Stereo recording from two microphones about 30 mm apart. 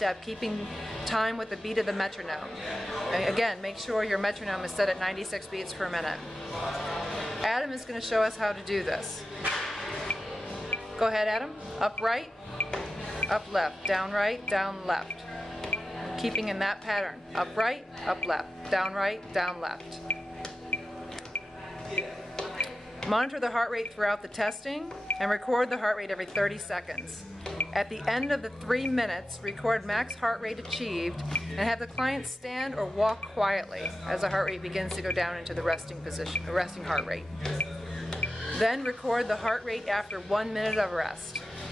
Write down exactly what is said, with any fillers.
Step, keeping time with the beat of the metronome. Again, make sure your metronome is set at ninety-six beats per minute. Adam is going to show us how to do this. Go ahead, Adam. Up right, up left, down right, down left. Keeping in that pattern. Up right, up left, down right, down left. Monitor the heart rate throughout the testing and record the heart rate every thirty seconds. At the end of the three minutes, record max heart rate achieved and have the client stand or walk quietly as the heart rate begins to go down into the resting position, resting heart rate. Then record the heart rate after one minute of rest.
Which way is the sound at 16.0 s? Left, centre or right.
Centre.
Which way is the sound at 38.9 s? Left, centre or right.
Centre.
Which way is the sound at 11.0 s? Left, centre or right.
Centre.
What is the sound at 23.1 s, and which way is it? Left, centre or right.
Speech, centre.